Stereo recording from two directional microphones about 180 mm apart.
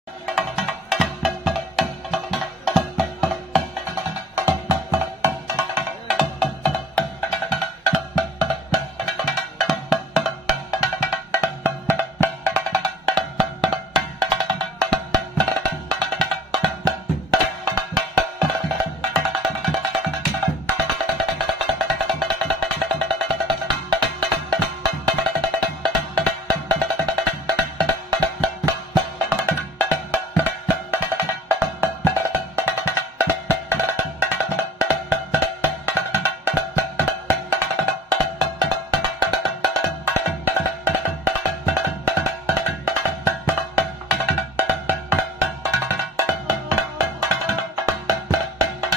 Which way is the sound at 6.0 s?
Centre (ahead or behind).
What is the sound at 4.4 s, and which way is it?
Music, 15° right (ahead or behind).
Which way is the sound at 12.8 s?
25° right (ahead or behind).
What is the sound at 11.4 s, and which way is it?
Music, 15° left (ahead or behind).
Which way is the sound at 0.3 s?
5° right (ahead or behind).